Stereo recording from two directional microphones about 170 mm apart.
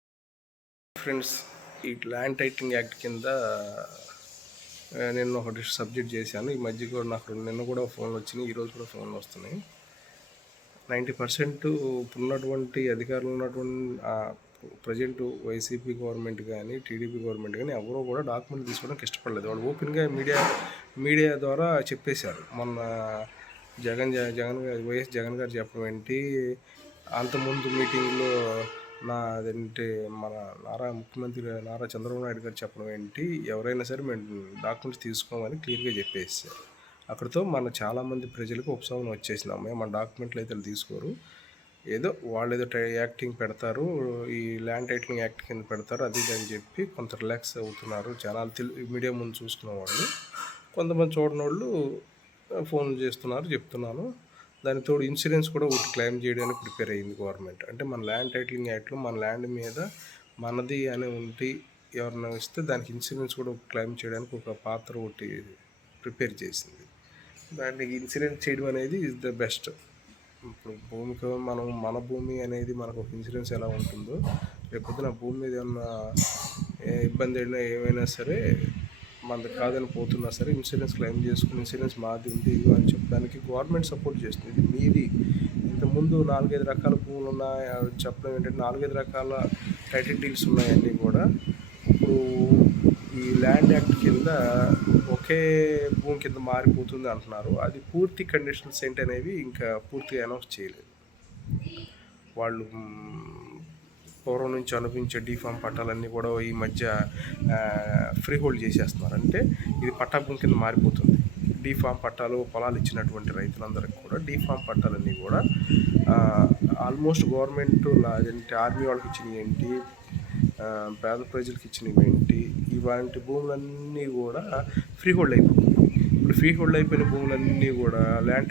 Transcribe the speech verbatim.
Friends, ఈ land titling act కింద నేను ఒకటి సబ్జెక్ట్ చేశాను. ఈ మధ్య కూడా నాకు నిన్న కూడా ఫోన్లు వచ్చినాయి, ఈరోజు కూడా ఫోన్లు వస్తున్నాయి. నైంటీ పర్సెంట్ ఉన్నటువంటి అధికారులు ఉన్నటువంటి ప్రజెంట్ వైసీపీ గవర్నమెంట్ కానీ టీడీపీ గవర్నమెంట్ కానీ ఎవరో కూడా డాక్యుమెంట్ తీసుకోవడానికి ఇష్టపడలేదు. వాళ్ళు ఓపెన్గా మీడియా మీడియా ద్వారా చెప్పేశారు. మొన్న జగన్ జగన్ వైఎస్ జగన్ గారు చెప్పడం ఏంటి, అంతకుముందు మీటింగ్లో నా అదేంటి మన నారా ముఖ్యమంత్రి నారా చంద్రబాబు నాయుడు గారు చెప్పడం ఏంటి, ఎవరైనా సరే మేము డాక్యుమెంట్స్ తీసుకోమని క్లియర్గా చెప్పేసారు. అక్కడితో మన చాలామంది ప్రజలకు ఉపశమనం వచ్చేసినాం. మేము మన డాక్యుమెంట్లు అయితే తీసుకోరు, ఏదో వాళ్ళు ఏదో యాక్టింగ్ పెడతారు, ఈ ల్యాండ్ టైటిలింగ్ యాక్ట్ కింద పెడతారు, అది అని చెప్పి కొంత రిలాక్స్ అవుతున్నారు. చాలా మీడియా ముందు చూసుకున్న వాళ్ళు, కొంతమంది చూడని వాళ్ళు ఫోన్ చేస్తున్నారు. చెప్తున్నాను, దానికి తోడు ఇన్సూరెన్స్ కూడా ఒకటి క్లెయిమ్ చేయడానికి ప్రిపేర్ అయ్యింది గవర్నమెంట్. అంటే మన ల్యాండ్ టైటిలింగ్ యాక్ట్లో మన ల్యాండ్ మీద మనది అని ఉండి ఎవరైనా ఇస్తే దానికి ఇన్సూరెన్స్ కూడా క్లెయిమ్ చేయడానికి ఒక పాత్ర ఒకటి ప్రిపేర్ చేసింది. దానికి ఇన్సూరెన్స్ చేయడం అనేది ఇస్ ద బెస్ట్. ఇప్పుడు భూమికి మనం మన భూమి అనేది మనకు ఒక ఇన్సూరెన్స్ ఎలా ఉంటుందో, రేపొద్దున భూమి మీద ఏమన్నా ఇబ్బంది అయినా ఏమైనా సరే మనది కాదని పోతున్నా సరే ఇన్సూరెన్స్ క్లెయిమ్ చేసుకుని ఇన్సూరెన్స్ మాది ఉంది ఇదిగో అని చెప్పడానికి గవర్నమెంట్ సపోర్ట్ చేస్తుంది. ఇది మీది. ఇంతకుముందు నాలుగైదు రకాల భూములు ఉన్నాయి చెప్పడం ఏంటంటే నాలుగైదు రకాల టైటిల్ డీల్స్ ఉన్నాయన్నీ కూడా ఇప్పుడు ఈ ల్యాండ్ యాక్ట్ కింద ఒకే భూమి కింద మారిపోతుంది అంటున్నారు. అది పూర్తి కండిషన్స్ ఏంటి అనేవి ఇంకా పూర్తిగా అనౌన్స్ చేయలేదు. వాళ్ళు పూర్వం నుంచి అనిపించే డీఫామ్ పట్టాలన్నీ కూడా ఈ మధ్య ఫ్రీ హోల్డ్ చేసేస్తున్నారు. అంటే ఇది పట్టా భూమి కింద మారిపోతుంది. డీఫామ్ పట్టాలు పొలాలు ఇచ్చినటువంటి రైతులందరికీ కూడా డీఫామ్ పట్టాలన్నీ కూడా ఆల్మోస్ట్ గవర్నమెంట్ అంటే ఆర్మీ వాళ్ళకి ఇచ్చినవి ఏంటి, పేద ప్రజలకు ఇచ్చినవి ఏంటి, ఇలాంటి భూములన్నీ కూడా ఫ్రీ హోల్డ్ అయిపోతుంది. ఇప్పుడు ఫ్రీ హోల్డ్ అయిపోయిన భూములన్నీ కూడా ల్యాండ్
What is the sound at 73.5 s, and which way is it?
Speech, 10° left (ahead or behind).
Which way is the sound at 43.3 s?
10° left (ahead or behind).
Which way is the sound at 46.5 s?
5° left (ahead or behind).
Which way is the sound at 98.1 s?
5° right (ahead or behind).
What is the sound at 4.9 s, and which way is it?
Speech, 5° left (ahead or behind).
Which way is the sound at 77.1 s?
Centre (ahead or behind).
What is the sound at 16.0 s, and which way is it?
Speech, 15° left (ahead or behind).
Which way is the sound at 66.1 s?
Centre (ahead or behind).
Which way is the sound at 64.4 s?
10° left (ahead or behind).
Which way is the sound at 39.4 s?
20° left (ahead or behind).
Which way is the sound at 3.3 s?
10° left (ahead or behind).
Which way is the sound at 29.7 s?
Centre (ahead or behind).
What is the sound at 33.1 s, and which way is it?
Speech, centre (ahead or behind).